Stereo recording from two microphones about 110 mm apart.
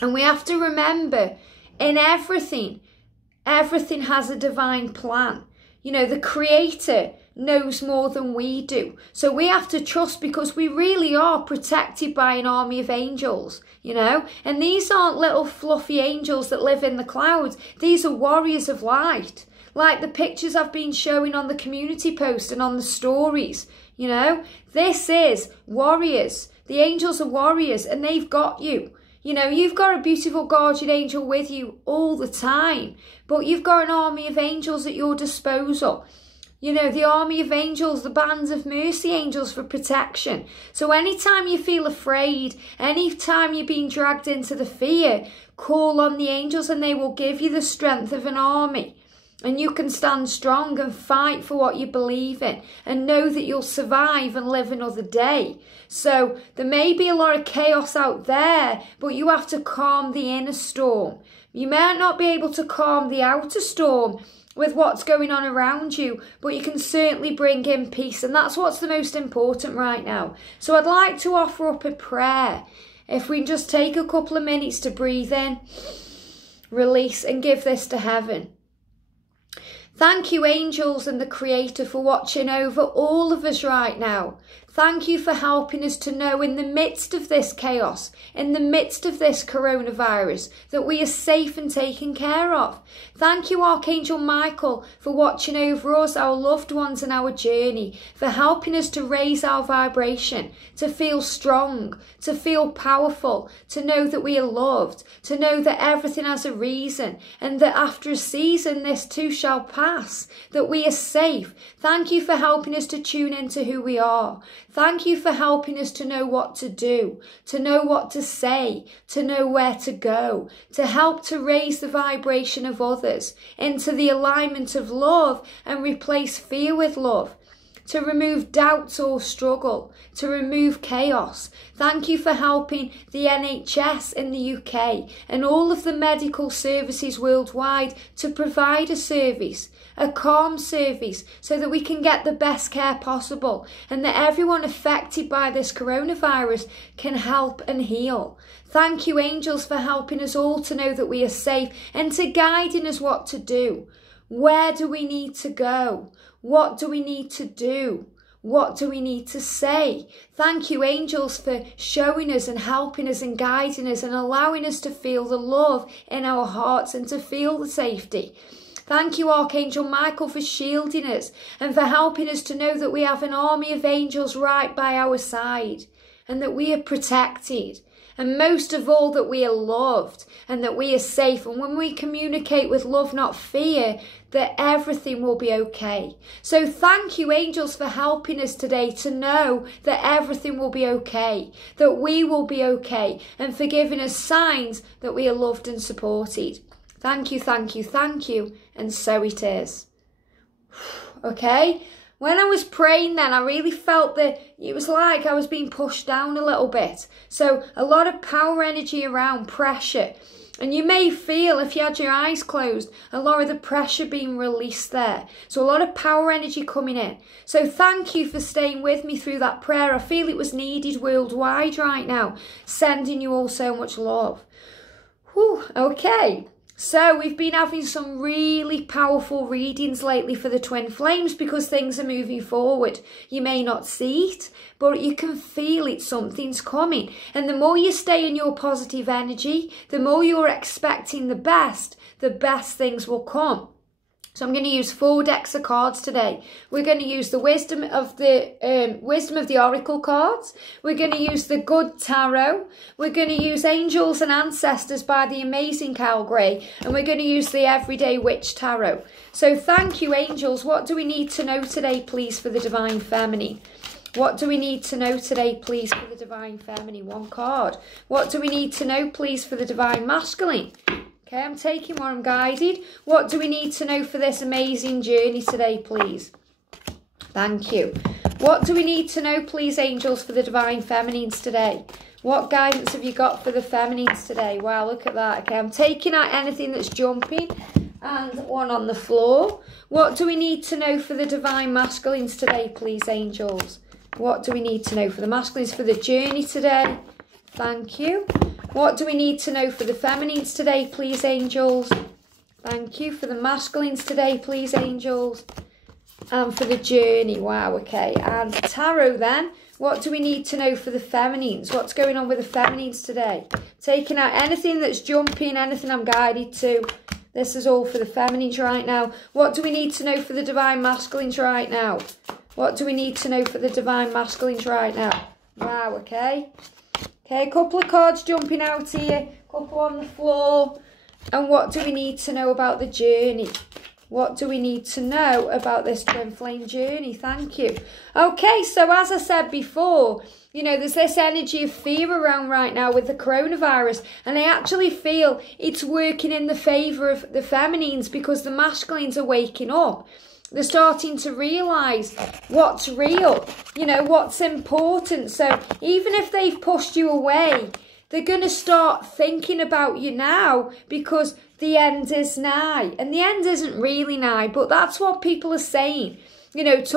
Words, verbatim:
And we have to remember, in everything, everything has a divine plan. You know, the Creator knows more than we do. So we have to trust, because we really are protected by an army of angels, you know. And these aren't little fluffy angels that live in the clouds. These are warriors of light. Like the pictures I've been showing on the community post and on the stories, you know. This is warriors. The angels are warriors, and they've got you. You know, you've got a beautiful guardian angel with you all the time, but you've got an army of angels at your disposal. You know, the army of angels, the bands of mercy angels for protection. So anytime you feel afraid, anytime you're being dragged into the fear, call on the angels and they will give you the strength of an army. And you can stand strong and fight for what you believe in and know that you'll survive and live another day. So there may be a lot of chaos out there, but you have to calm the inner storm. You might not be able to calm the outer storm with what's going on around you, but you can certainly bring in peace. And that's what's the most important right now. So I'd like to offer up a prayer. If we can just take a couple of minutes to breathe in, release, and give this to heaven. Thank you, angels and the Creator, for watching over all of us right now. Thank you for helping us to know in the midst of this chaos, in the midst of this coronavirus, that we are safe and taken care of. Thank you, Archangel Michael, for watching over us, our loved ones and our journey, for helping us to raise our vibration, to feel strong, to feel powerful, to know that we are loved, to know that everything has a reason, and that after a season this too shall pass, that we are safe. Thank you for helping us to tune into who we are. Thank you for helping us to know what to do, to know what to say, to know where to go, to help to raise the vibration of others into the alignment of love and replace fear with love, to remove doubts or struggle, to remove chaos. Thank you for helping the N H S in the U K and all of the medical services worldwide to provide a service, a calm service, so that we can get the best care possible and that everyone affected by this coronavirus can help and heal. Thank you, angels, for helping us all to know that we are safe and to guiding us what to do. Where do we need to go? What do we need to do? What do we need to say? Thank you, angels, for showing us and helping us and guiding us and allowing us to feel the love in our hearts and to feel the safety. Thank you, Archangel Michael, for shielding us and for helping us to know that we have an army of angels right by our side and that we are protected. And most of all, that we are loved and that we are safe. And when we communicate with love, not fear, that everything will be okay. So thank you, angels, for helping us today to know that everything will be okay, that we will be okay, and for giving us signs that we are loved and supported. Thank you, thank you, thank you. And so it is. Okay? When I was praying then, I really felt that it was like I was being pushed down a little bit. So a lot of power energy around, pressure. And you may feel, if you had your eyes closed, a lot of the pressure being released there. So a lot of power energy coming in. So thank you for staying with me through that prayer. I feel it was needed worldwide right now. Sending you all so much love. Whew, okay. So we've been having some really powerful readings lately for the twin flames because things are moving forward. You may not see it, but you can feel it. Something's coming. And the more you stay in your positive energy, the more you're expecting the best, the best things will come. So I'm going to use four decks of cards today. We're going to use the wisdom of the um, wisdom of the oracle cards. We're going to use the good tarot. We're going to use angels and ancestors by the amazing Cal Gray, and we're going to use the everyday witch tarot. So thank you, angels. What do we need to know today, please, for the divine feminine? What do we need to know today, please, for the divine feminine? One card. What do we need to know, please, for the divine masculine? Okay, I'm taking what I'm guided. What do we need to know for this amazing journey today, please? Thank you. What do we need to know, please, angels, for the divine feminines today? What guidance have you got for the feminines today? Wow, look at that. Okay, I'm taking out anything that's jumping and one on the floor. What do we need to know for the divine masculines today, please, angels? What do we need to know for the masculines for the journey today? Thank you. What do we need to know for the feminines today, please, angels? Thank you. For the masculines today, please, angels. And for the journey. Wow, okay. And tarot then. What do we need to know for the feminines? What's going on with the feminines today? Taking out anything that's jumping, anything I'm guided to. This is all for the feminines right now. What do we need to know for the divine masculines right now? What do we need to know for the divine masculines right now? Wow, okay. Okay, a couple of cards jumping out here, a couple on the floor. And what do we need to know about the journey? What do we need to know about this twin flame journey? Thank you. Okay, so as I said before, you know, there's this energy of fear around right now with the coronavirus. And I actually feel it's working in the favour of the feminines because the masculines are waking up. They're starting to realise what's real, you know, what's important. So even if they've pushed you away, they're going to start thinking about you now because the end is nigh. And the end isn't really nigh, but that's what people are saying, you know,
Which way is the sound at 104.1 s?
45° right (ahead or behind).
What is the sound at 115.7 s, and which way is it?
Speech, 35° left (ahead or behind).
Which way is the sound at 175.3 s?
45° right (ahead or behind).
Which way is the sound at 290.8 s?
50° right (ahead or behind).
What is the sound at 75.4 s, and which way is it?
Speech, 35° left (ahead or behind).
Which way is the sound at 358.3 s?
60° right (ahead or behind).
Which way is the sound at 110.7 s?
30° left (ahead or behind).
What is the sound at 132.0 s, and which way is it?
A woman's voice, 40° right (ahead or behind).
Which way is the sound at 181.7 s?
50° right (ahead or behind).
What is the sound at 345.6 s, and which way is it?
A woman's voice, 55° right (ahead or behind).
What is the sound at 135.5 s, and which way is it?
Speech, 30° left (ahead or behind).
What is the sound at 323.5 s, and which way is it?
A woman's voice, 40° right (ahead or behind).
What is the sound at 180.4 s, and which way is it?
A woman's voice, 40° right (ahead or behind).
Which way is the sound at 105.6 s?
45° right (ahead or behind).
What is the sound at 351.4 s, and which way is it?
Speech, 55° right (ahead or behind).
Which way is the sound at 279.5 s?
45° right (ahead or behind).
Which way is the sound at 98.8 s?
30° left (ahead or behind).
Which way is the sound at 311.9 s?
45° right (ahead or behind).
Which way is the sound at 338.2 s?
30° left (ahead or behind).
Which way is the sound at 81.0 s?
45° right (ahead or behind).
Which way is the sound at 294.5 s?
45° right (ahead or behind).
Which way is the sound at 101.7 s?
45° right (ahead or behind).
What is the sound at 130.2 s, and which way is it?
A woman's voice, 45° right (ahead or behind).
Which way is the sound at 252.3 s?
45° right (ahead or behind).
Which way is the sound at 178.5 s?
35° left (ahead or behind).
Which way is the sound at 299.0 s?
50° right (ahead or behind).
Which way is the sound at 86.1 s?
40° right (ahead or behind).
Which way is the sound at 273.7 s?
45° right (ahead or behind).